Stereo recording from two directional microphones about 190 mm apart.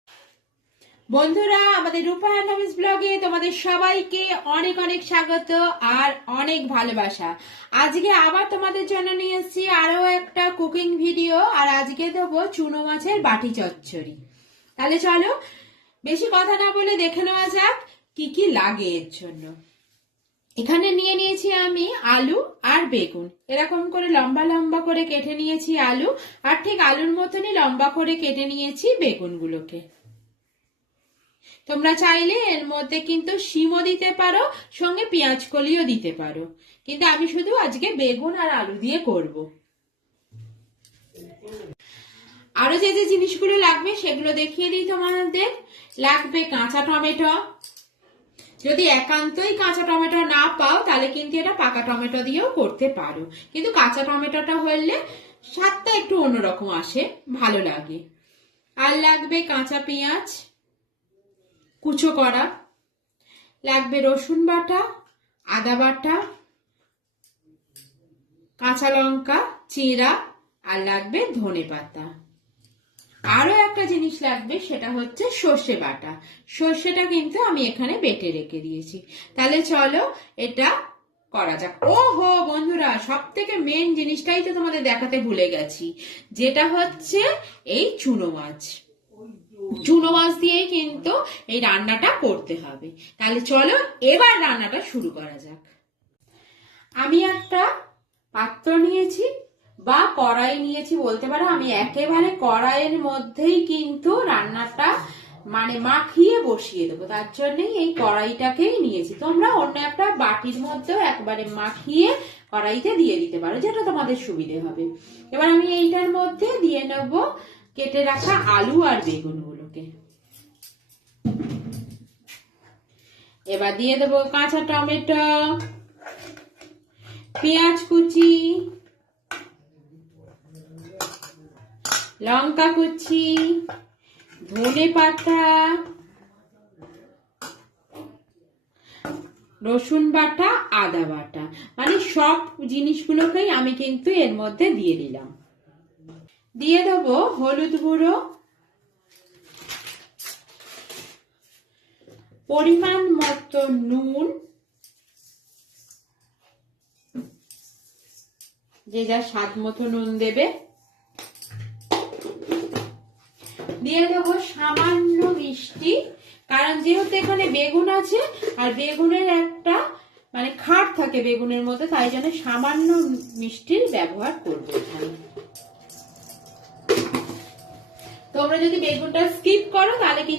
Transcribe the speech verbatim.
বন্ধুরা আমাদের রূপায়ণ হোমস ব্লগে তোমাদের সবাইকে অনেক অনেক স্বাগত আর অনেক ভালোবাসা। আজকে আবার তোমাদের জন্য নিয়ে এসেছি আরো একটা কুকিং ভিডিও, আর আজকে দেবো চুনো মাছের বাটি চচ্চড়ি। তাহলে চলো বেশি কথা না বলে দেখে নেওয়া যাক কি কি লাগে এর জন্য। এখানে নিয়ে নিয়েছি আমি আলু আর বেগুন, এরকম করে লম্বা লম্বা করে কেটে নিয়েছি আলু, আর ঠিক আলুর মতনই লম্বা করে কেটে নিয়েছি বেগুনগুলোকে। তোমরা চাইলে এর মধ্যে কিন্তু শিমও দিতে পারো, সঙ্গে পেঁয়াজ কলিও দিতে পারো, কিন্তু আমি শুধু আজকে বেগুন আর আলু দিয়ে করব। আরো যে যে জিনিসগুলো লাগবে সেগুলো দেখিয়ে দিই তোমাদের। লাগবে কাঁচা টমেটো, যদি একান্তই কাঁচা টমেটো না পাও তাহলে কিন্তু এটা পাকা টমেটো দিয়েও করতে পারো, কিন্তু কাঁচা টমেটোটা হলে স্বাদটা একটু অন্যরকম আসে, ভালো লাগে। আর লাগবে কাঁচা পেঁয়াজ কুচো করা, লাগবে রসুন বাটা, আদা বাটা, কাঁচা লঙ্কা চিরা, আর লাগবে ধনে পাতা। আরো একটা জিনিস লাগবে, সেটা হচ্ছে সর্ষে বাটা। সর্ষেটা কিন্তু আমি এখানে বেটে রেখে দিয়েছি। তাহলে চলো এটা করা যাক। ও হো বন্ধুরা, সব থেকে মেন জিনিসটাই তো তোমাদের দেখাতে ভুলে গেছি, যেটা হচ্ছে এই চুনো মাছ। চুনো মাছ দিয়েই কিন্তু এই রান্নাটা করতে হবে। তাহলে চলো এবার রান্নাটা শুরু করা যাক। আমি একটা পাত্র নিয়েছি বা কড়াই নিয়েছি বলতে পারো, আমি একেবারে কড়াইয়ের মধ্যেই কিন্তু রান্নাটা মানে মাখিয়ে বসিয়ে দেবো, তার জন্যই এই কড়াইটাকেই নিয়েছি। তোমরা অন্য একটা বাটির মধ্যেও একবারে মাখিয়ে কড়াইতে দিয়ে দিতে পারো, যেটা তোমাদের সুবিধে হবে। এবার আমি এইটার মধ্যে দিয়ে নেব কেটে রাখা আলু আর বেগুনগুলোকে। এবার দিয়ে দেবো কাঁচা টমেটো, পেঁয়াজ কুচি, লঙ্কা কুচি, ধনে পাতা, রসুন বাটা, আদা বাটা, মানে সব জিনিসগুলোকেই আমি কিন্তু এর মধ্যে দিয়ে দিলাম। দিয়ে দেবো হলুদ গুঁড়ো, পরিমাণ মতো নুন, যে যা স্বাদ মতো নুন দেবে। দিয়ে দেবো সামান্য মিষ্টি, কারণ যেহেতু এখানে বেগুন আছে আর বেগুনের একটা মানে খাট থাকে বেগুনের মধ্যে, তাই জন্য সামান্য মিষ্টির ব্যবহার করবো এখানে। তোমরা যদি বেগুনটা স্কিপ করো তাহলে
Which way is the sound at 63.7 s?
60° left (ahead or behind).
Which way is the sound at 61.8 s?
60° left (ahead or behind).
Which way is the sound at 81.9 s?
55° left (ahead or behind).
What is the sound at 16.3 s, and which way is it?
A woman's voice, 55° left (ahead or behind).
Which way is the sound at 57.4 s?
60° left (ahead or behind).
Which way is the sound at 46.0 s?
60° left (ahead or behind).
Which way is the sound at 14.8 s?
55° left (ahead or behind).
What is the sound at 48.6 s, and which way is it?
A woman's voice, 55° left (ahead or behind).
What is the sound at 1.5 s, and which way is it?
A woman's voice, 60° left (ahead or behind).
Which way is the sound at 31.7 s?
55° left (ahead or behind).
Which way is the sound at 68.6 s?
60° left (ahead or behind).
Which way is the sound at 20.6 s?
55° left (ahead or behind).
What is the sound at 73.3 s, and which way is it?
A woman's voice, 60° left (ahead or behind).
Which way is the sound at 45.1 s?
60° left (ahead or behind).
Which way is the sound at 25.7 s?
50° left (ahead or behind).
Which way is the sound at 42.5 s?
55° left (ahead or behind).